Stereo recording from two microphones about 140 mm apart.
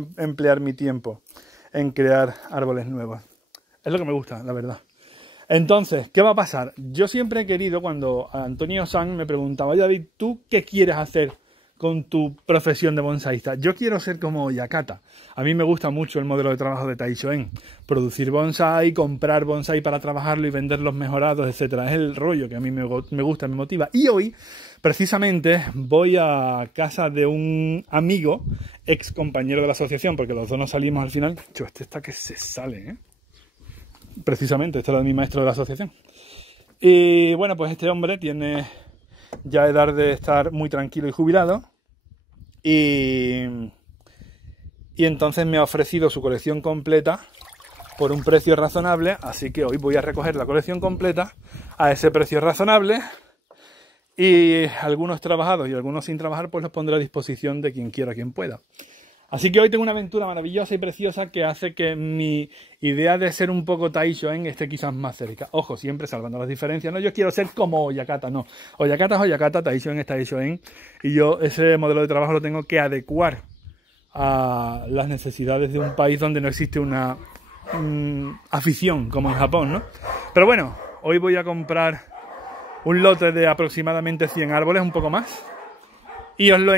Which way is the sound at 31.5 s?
15° right (ahead or behind).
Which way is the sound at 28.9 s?
90° right.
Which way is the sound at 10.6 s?
40° right (ahead or behind).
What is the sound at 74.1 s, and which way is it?
Speech, 35° right (ahead or behind).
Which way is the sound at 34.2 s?
25° right (ahead or behind).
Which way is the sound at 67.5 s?
35° right (ahead or behind).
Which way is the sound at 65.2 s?
35° right (ahead or behind).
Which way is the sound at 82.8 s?
30° right (ahead or behind).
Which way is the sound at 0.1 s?
20° right (ahead or behind).